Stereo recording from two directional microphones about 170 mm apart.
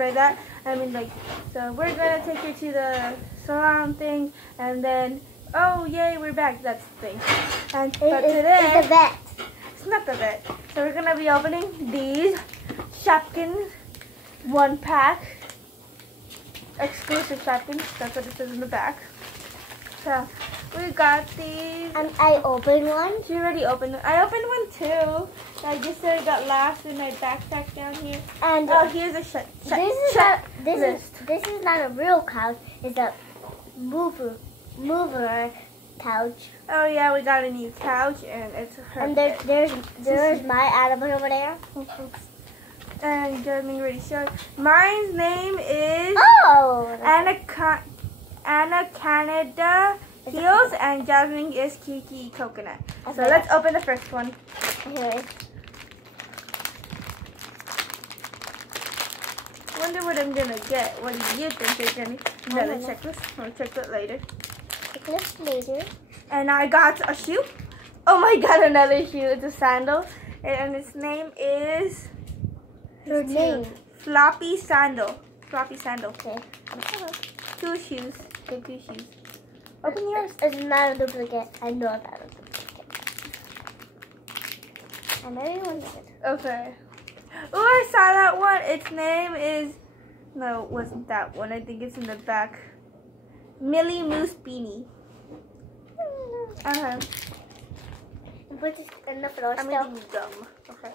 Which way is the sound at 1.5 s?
15° right (ahead or behind).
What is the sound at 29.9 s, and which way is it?
A child's voice, 20° left (ahead or behind).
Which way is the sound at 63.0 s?
15° right (ahead or behind).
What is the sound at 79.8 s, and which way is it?
A child's voice, 10° left (ahead or behind).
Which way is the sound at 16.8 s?
10° right (ahead or behind).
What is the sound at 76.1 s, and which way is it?
Speech, 15° left (ahead or behind).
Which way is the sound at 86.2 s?
5° right (ahead or behind).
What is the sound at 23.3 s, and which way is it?
A woman's voice, 10° right (ahead or behind).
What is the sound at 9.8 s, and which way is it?
Child singing, 15° right (ahead or behind).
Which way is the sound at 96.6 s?
10° right (ahead or behind).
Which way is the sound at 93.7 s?
10° right (ahead or behind).